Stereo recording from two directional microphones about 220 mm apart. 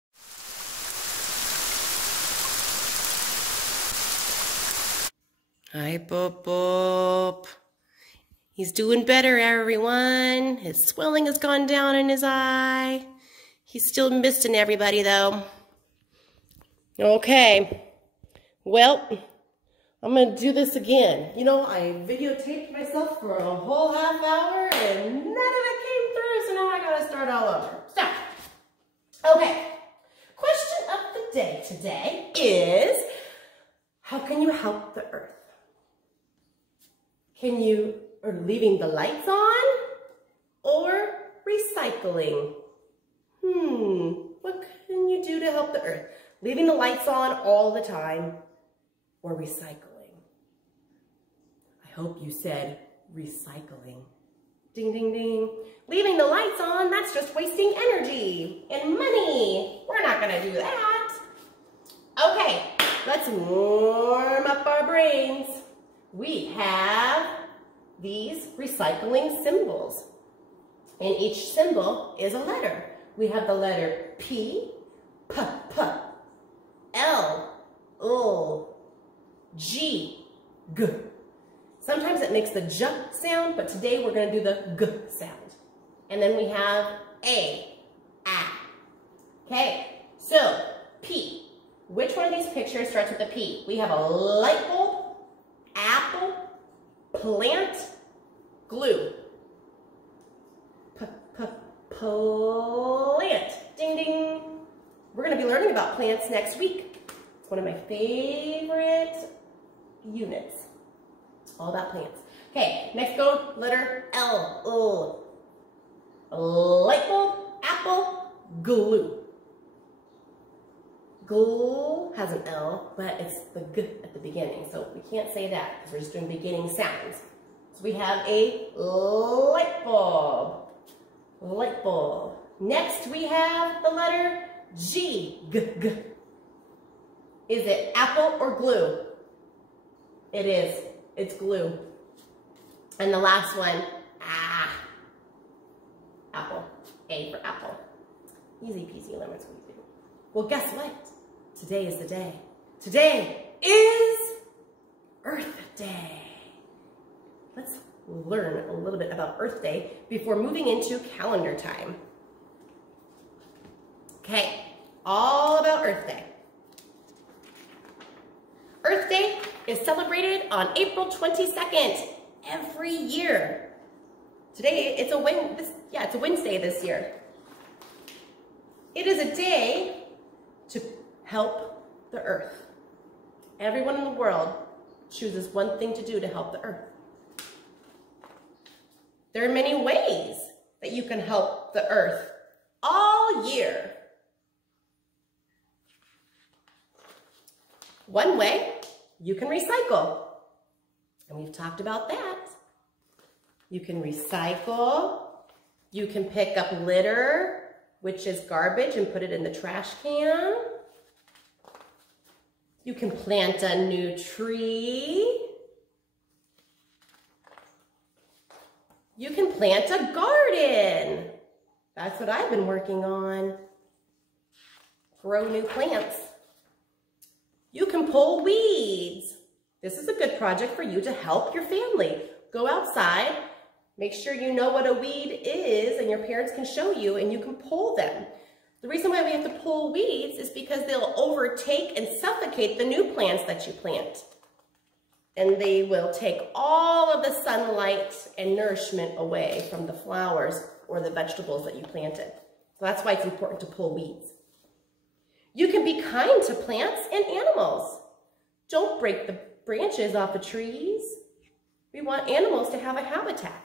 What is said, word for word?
Hi, Bop Bop. He's doing better, everyone. His swelling has gone down in his eye. He's still missing everybody, though. Okay. Well, I'm going to do this again. You know, I videotaped myself for a whole half hour, and none of it came through, so now I got to start all over. So, okay. Question of the day today is, how can you help the earth? Can you, or leaving the lights on, or recycling? Hmm, what can you do to help the earth? Leaving the lights on all the time, or recycling? I hope you said recycling. Ding, ding, ding. Leaving the lights on, that's just wasting energy and money. We're not gonna do that. Okay, let's warm up our brains. We have these recycling symbols. And each symbol is a letter. We have the letter P, P, P, L, L, G, G. Sometimes it makes the J sound, but today we're going to do the G sound. And then we have A, A. Okay, so P. Which one of these pictures starts with a P? We have a light bulb, apple, plant, glue. P, p, plant. Ding, ding. We're going to be learning about plants next week. It's one of my favorite units. All about plants. Okay, next go, letter L. L. Light bulb, apple, glue. Glue has an L, but it's the G at the beginning, so we can't say that because we're just doing beginning sounds. So we have a light bulb. Light bulb. Next we have the letter G. G, G. Is it apple or glue? It is. It's glue. And the last one, ah, apple. A for apple. Easy peasy lemon squeezy. Well, guess what? Today is the day. Today is Earth Day. Let's learn a little bit about Earth Day before moving into calendar time. Okay, all about Earth Day. Earth Day is celebrated on April twenty-second every year. Today, it's a Wed- this, yeah, it's a Wednesday this year. It is a day to help the earth. Everyone in the world chooses one thing to do to help the earth. There are many ways that you can help the earth all year. One way, you can recycle. And we've talked about that. You can recycle. You can pick up litter, which is garbage, and put it in the trash can. You can plant a new tree. You can plant a garden. That's what I've been working on. Grow new plants. You can pull weeds. This is a good project for you to help your family. Go outside, make sure you know what a weed is, and your parents can show you, and you can pull them. The reason why we have to pull weeds is because they'll overtake and suffocate the new plants that you plant. And they will take all of the sunlight and nourishment away from the flowers or the vegetables that you planted. So that's why it's important to pull weeds. You can be kind to plants and animals. Don't break the branches off the trees. We want animals to have a habitat.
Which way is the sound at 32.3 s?
5° left (ahead or behind).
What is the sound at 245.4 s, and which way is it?
Speech, centre (ahead or behind).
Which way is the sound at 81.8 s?
10° left (ahead or behind).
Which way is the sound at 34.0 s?
10° left (ahead or behind).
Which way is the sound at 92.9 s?
5° left (ahead or behind).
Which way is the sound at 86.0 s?
5° left (ahead or behind).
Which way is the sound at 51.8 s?
10° left (ahead or behind).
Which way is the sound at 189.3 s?
Centre (ahead or behind).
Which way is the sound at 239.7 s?
Centre (ahead or behind).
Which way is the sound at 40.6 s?
10° left (ahead or behind).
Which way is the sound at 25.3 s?
10° left (ahead or behind).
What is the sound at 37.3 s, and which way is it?
Speech, 10° left (ahead or behind).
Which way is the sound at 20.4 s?
20° left (ahead or behind).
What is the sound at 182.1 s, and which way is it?
A man's voice, centre (ahead or behind).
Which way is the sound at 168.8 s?
Centre (ahead or behind).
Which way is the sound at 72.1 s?
10° left (ahead or behind).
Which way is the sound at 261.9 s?
Centre (ahead or behind).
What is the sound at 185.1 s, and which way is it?
A woman's voice, 5° left (ahead or behind).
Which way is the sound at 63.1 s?
15° left (ahead or behind).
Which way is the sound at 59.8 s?
Centre (ahead or behind).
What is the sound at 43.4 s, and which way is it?
Speech, 5° left (ahead or behind).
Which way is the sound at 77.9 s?
10° left (ahead or behind).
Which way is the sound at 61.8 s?
Centre (ahead or behind).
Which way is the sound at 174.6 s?
Centre (ahead or behind).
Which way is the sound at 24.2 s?
20° left (ahead or behind).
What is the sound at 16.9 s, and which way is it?
Mantra, centre (ahead or behind).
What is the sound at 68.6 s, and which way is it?
A woman's voice, 5° left (ahead or behind).